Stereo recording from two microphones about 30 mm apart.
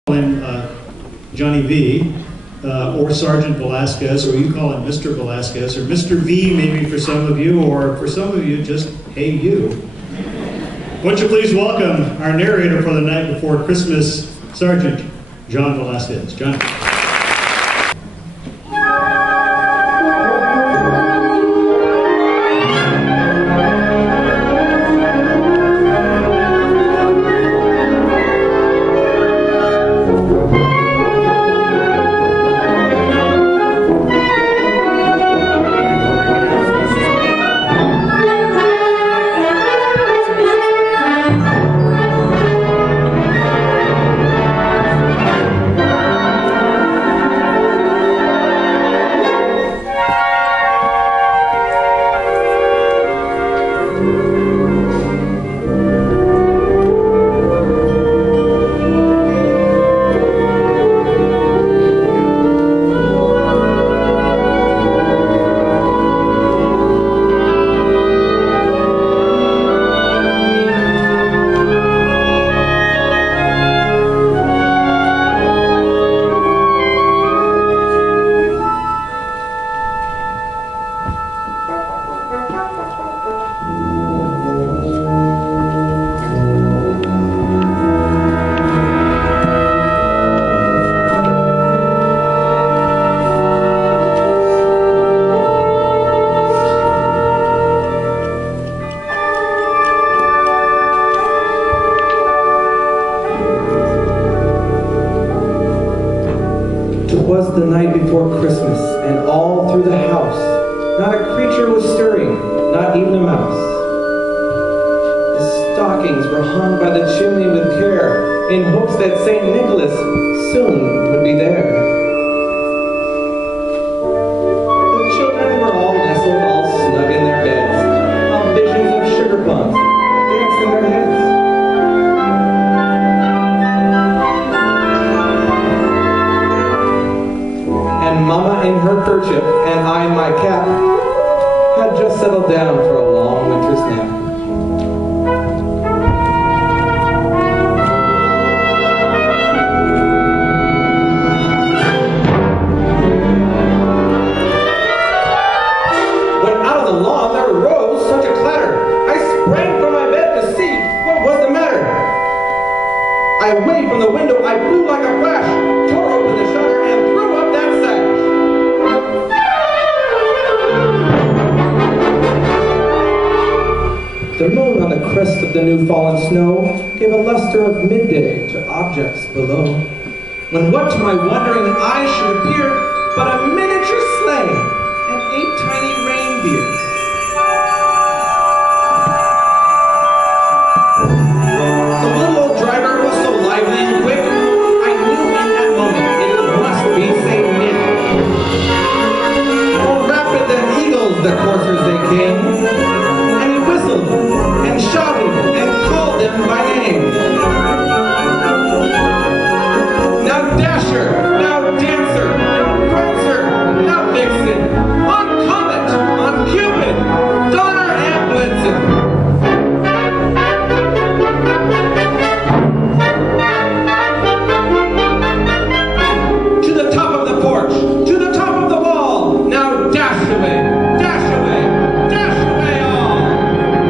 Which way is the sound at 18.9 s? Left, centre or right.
Centre.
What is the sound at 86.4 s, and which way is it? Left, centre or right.
Music, centre.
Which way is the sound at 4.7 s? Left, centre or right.
Centre.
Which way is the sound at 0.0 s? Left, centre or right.
Centre.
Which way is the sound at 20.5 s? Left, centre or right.
Centre.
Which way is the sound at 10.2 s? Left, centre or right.
Centre.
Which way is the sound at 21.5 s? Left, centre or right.
Left.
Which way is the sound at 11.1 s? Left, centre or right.
Centre.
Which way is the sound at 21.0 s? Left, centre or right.
Centre.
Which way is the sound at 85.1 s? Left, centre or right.
Centre.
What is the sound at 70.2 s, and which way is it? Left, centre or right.
Music, centre.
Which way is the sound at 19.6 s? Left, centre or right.
Centre.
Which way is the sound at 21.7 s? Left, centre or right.
Centre.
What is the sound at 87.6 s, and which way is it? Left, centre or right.
Music, centre.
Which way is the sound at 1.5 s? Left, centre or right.
Centre.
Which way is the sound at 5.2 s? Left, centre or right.
Centre.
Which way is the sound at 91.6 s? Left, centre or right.
Centre.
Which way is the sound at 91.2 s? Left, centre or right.
Centre.